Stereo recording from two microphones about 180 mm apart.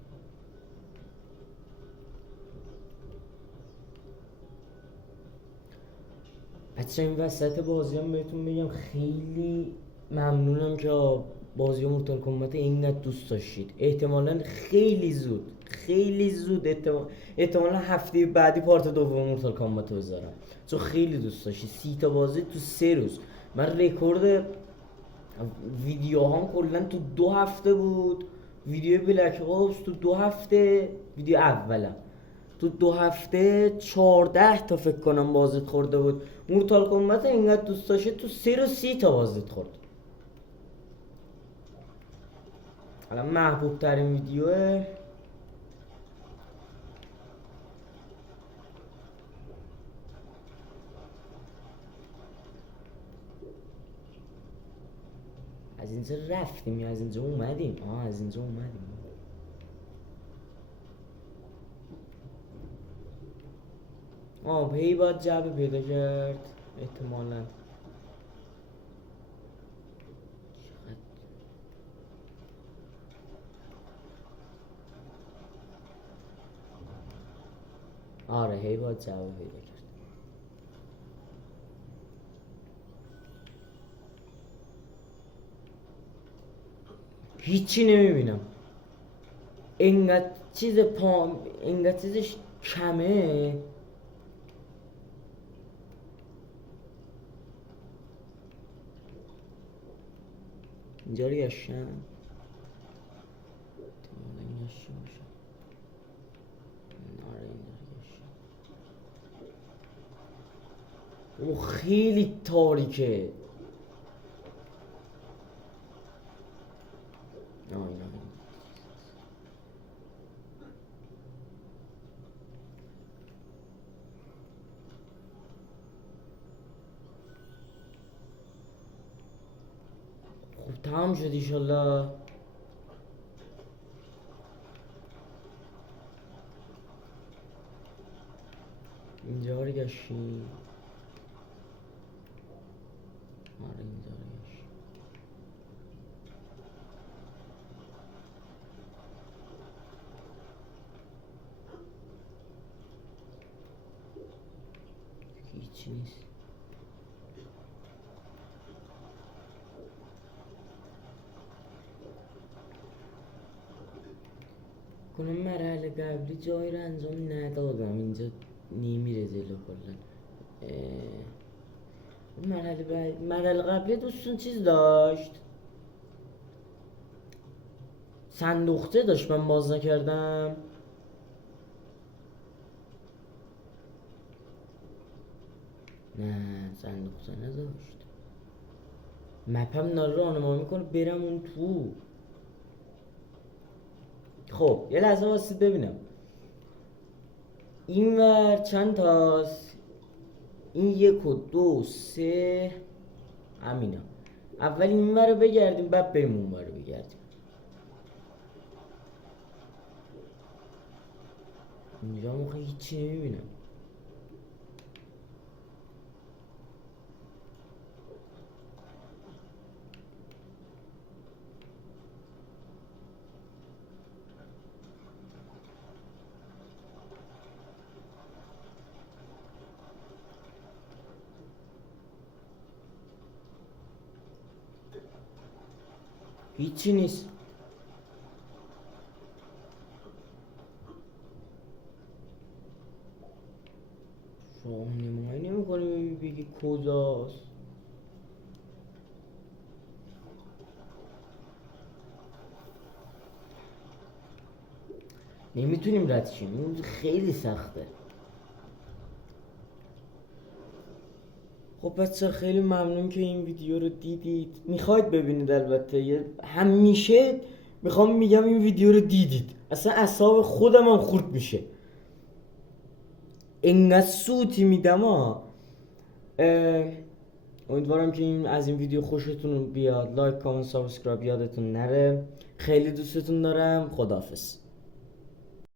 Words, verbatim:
بچه این وسط بازی هم بهتون بگم خیلی ممنونم که بازی مورتال کامبات اینقدر دوست داشتید. احتمالاً خیلی زود خیلی زود احتمال احتمالاً هفته بعدی پارت دوم مورتال کامبات رو بذارم، چون خیلی دوست داشتید. سی تا بازی تو سه روز. من رکورد ویدیوهام کلا تو دو هفته بود. ویدیو بلک اپس تو دو هفته، ویدیو اولم تو دو هفته چهارده تا فکر کنم بازیت خورده بود. مورتال کامبات اینقدر دوست داشتید تو سه روز سی تا بازیت خورد. الان محبوب ترین ویدیوه از اینجا رفتیم یا از اینجا اومدیم؟ آه از اینجا اومدیم. آه هی باید جعبه پیدا کرد احتمالاً. آره هی باید جعبه پیدا کرد. هیچی نمیبینم. اینقدر چیز پا اینقدر چیزش کمه. اینجا رو گشتم. این گشته باشه. آره اینجا رو گشتم. او خیلی تاریکه. آه اینا خوب تمام شد ایشالله. اینجا رو گشتیم. آره اینجا رو گشتیم. هیچی نیست. کنم مرحله قبلی جایی رو انجام ندادم. اینجا نمیره جلو کلن. مرحله بعد مرحله قبلی دوستون چیز داشت، صندوقچه داشت، من باز نکردم. نه صندوقچه نداشت. مپم داره راهنمایی میکنه برم اون تو. خب یه لحظه واسید ببینم این ور چند تاست. این یک و دو سه همینا. اول این ور رو بگردیم بعد بریم اون ور رو بگردیم. اینجا موقع هیچی نمیبینم. هیچی نیست. راهنمایی نمی‌کنه بگی کجاست. نمیتونیم رد شیم. این خیلی سخته. خب بچه خیلی ممنون که این ویدیو رو دیدید. میخواید ببینید البته. همیشه میخوام میگم این ویدیو رو دیدید. اصلا اعصاب خودم هم خورد میشه. اینقدر صوتی میدم ها. امیدوارم که این از این ویدیو خوشتون بیاد. لایک، کامنت، سابسکرایب یادتون نره. خیلی دوستتون دارم. خداحافظ.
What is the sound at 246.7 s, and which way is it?
Speech, 75° left (ahead or behind).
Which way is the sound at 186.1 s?
75° left (ahead or behind).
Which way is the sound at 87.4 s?
75° left (ahead or behind).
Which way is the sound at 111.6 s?
65° left (ahead or behind).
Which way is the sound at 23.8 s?
75° left (ahead or behind).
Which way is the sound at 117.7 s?
65° left (ahead or behind).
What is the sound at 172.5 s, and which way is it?
A man's voice, 75° left (ahead or behind).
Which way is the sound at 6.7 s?
65° left (ahead or behind).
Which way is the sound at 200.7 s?
70° left (ahead or behind).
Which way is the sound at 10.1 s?
75° left (ahead or behind).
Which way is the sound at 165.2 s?
75° left (ahead or behind).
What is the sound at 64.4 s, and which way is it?
Speech, 75° left (ahead or behind).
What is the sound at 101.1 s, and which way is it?
Speech, 65° left (ahead or behind).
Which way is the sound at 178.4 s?
75° left (ahead or behind).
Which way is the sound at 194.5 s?
75° left (ahead or behind).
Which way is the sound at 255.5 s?
80° left.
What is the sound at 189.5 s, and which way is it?
A man's voice, 75° left (ahead or behind).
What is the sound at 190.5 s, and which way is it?
A man's voice, 80° left.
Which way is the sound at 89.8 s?
75° left (ahead or behind).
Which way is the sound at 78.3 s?
70° left (ahead or behind).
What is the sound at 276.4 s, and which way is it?
Speech, 65° left (ahead or behind).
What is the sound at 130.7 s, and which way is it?
Speech, 75° left (ahead or behind).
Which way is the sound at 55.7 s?
75° left (ahead or behind).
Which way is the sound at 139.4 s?
75° left (ahead or behind).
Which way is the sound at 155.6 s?
75° left (ahead or behind).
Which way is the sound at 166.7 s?
75° left (ahead or behind).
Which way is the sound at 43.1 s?
75° left (ahead or behind).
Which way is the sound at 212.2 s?
75° left (ahead or behind).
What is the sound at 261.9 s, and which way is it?
Speech, 65° left (ahead or behind).